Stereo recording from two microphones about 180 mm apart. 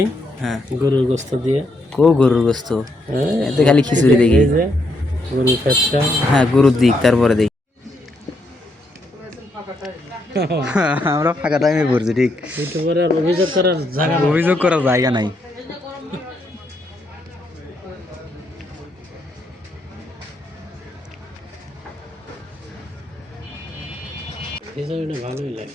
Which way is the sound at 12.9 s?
80° right.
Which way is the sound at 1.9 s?
5° left (ahead or behind).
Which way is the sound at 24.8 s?
35° right (ahead or behind).